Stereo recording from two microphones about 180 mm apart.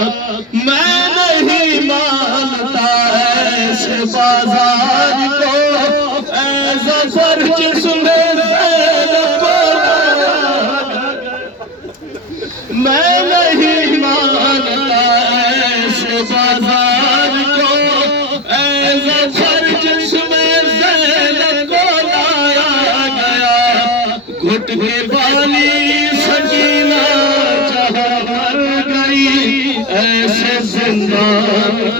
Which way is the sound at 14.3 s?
60° right (ahead or behind).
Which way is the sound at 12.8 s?
50° right (ahead or behind).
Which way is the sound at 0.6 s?
45° right (ahead or behind).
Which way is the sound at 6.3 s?
25° right (ahead or behind).